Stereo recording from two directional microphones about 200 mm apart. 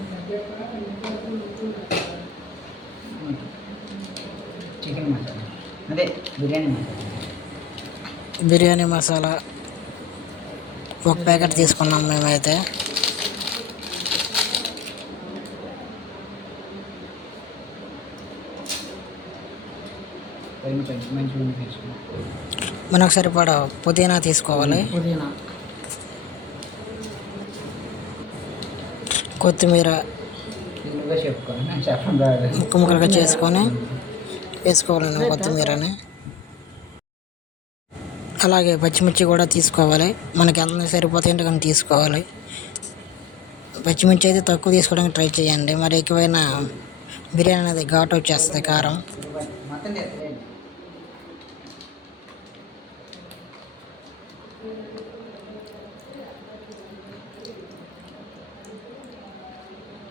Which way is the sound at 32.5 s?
35° left (ahead or behind).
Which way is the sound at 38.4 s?
50° left (ahead or behind).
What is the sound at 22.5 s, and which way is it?
Speech, 40° left (ahead or behind).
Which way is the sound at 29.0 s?
40° left (ahead or behind).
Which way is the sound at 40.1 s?
40° left (ahead or behind).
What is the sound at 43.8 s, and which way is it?
Speech, 40° left (ahead or behind).